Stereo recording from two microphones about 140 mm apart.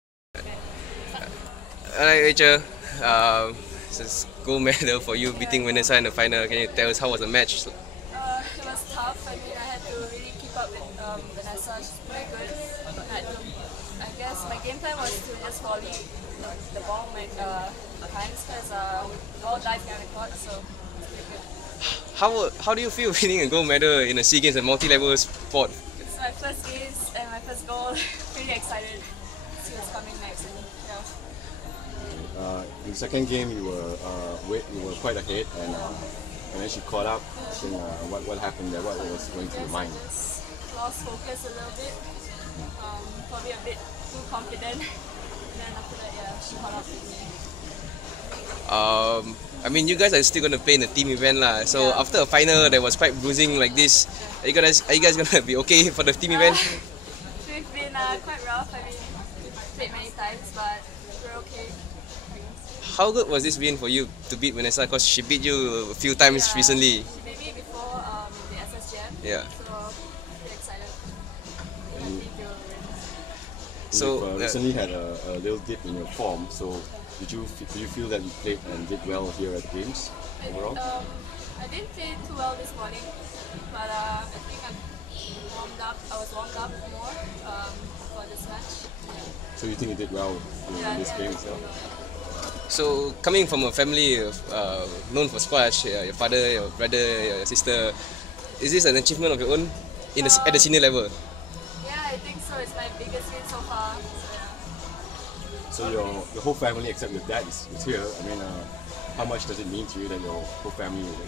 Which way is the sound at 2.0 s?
15° left (ahead or behind).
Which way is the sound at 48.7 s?
20° right (ahead or behind).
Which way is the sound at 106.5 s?
45° left (ahead or behind).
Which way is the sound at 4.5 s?
5° right (ahead or behind).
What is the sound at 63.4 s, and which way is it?
A man's voice, 30° right (ahead or behind).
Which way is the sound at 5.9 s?
Centre (ahead or behind).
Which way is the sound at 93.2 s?
25° right (ahead or behind).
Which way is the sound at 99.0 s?
35° right (ahead or behind).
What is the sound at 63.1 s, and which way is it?
Speech, 40° right (ahead or behind).